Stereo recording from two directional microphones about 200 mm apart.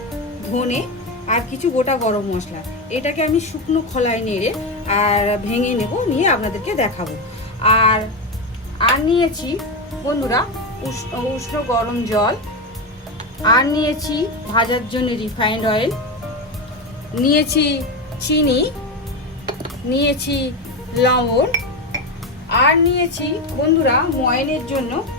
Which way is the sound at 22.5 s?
60° left (ahead or behind).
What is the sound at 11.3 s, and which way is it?
Speech, 15° left (ahead or behind).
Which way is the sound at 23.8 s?
45° left (ahead or behind).